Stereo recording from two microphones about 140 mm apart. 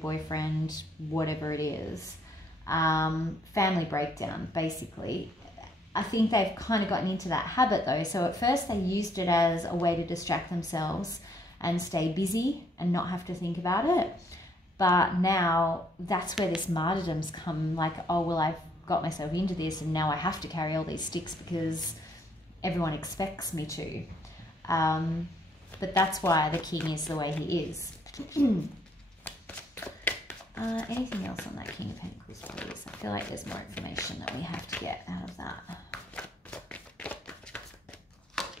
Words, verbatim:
boyfriend, whatever it is, um, family breakdown, basically. I think they've kind of gotten into that habit though. So at first they used it as a way to distract themselves and stay busy and not have to think about it. But now that's where this martyrdom's come, like, oh, well, I've got myself into this and now I have to carry all these sticks because everyone expects me to. Um, but that's why the king is the way he is. Uh, anything else on that King of Pentacles, please? I feel like there's more information that we have to get out of that.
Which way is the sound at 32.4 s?
10° left (ahead or behind).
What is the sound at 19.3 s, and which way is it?
A woman's voice, 30° left (ahead or behind).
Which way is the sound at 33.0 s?
20° left (ahead or behind).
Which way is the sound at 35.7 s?
10° left (ahead or behind).